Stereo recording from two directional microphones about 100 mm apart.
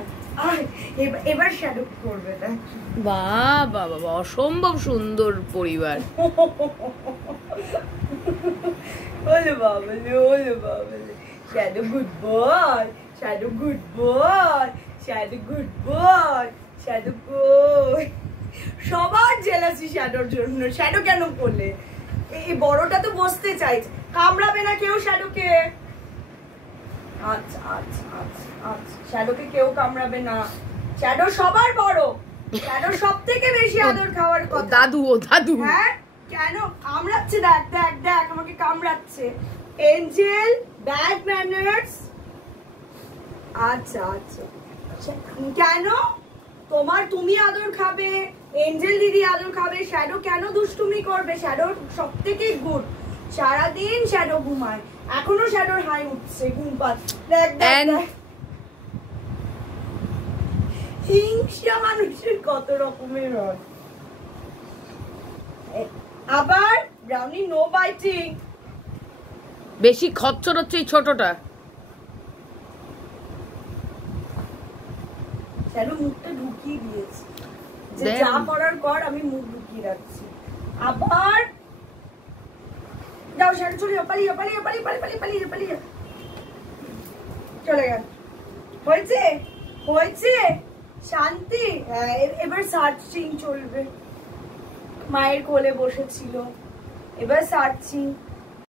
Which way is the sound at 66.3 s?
20° right (ahead or behind).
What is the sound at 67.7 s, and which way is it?
A woman's voice, 5° right (ahead or behind).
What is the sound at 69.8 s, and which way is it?
A woman's voice, 5° left (ahead or behind).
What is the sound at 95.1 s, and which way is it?
A woman's voice, 15° right (ahead or behind).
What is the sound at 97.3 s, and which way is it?
A woman's voice, 5° right (ahead or behind).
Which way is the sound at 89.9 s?
25° right (ahead or behind).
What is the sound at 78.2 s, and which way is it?
Speech, 20° right (ahead or behind).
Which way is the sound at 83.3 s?
20° right (ahead or behind).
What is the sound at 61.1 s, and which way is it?
Speech, 25° right (ahead or behind).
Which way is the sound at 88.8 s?
15° right (ahead or behind).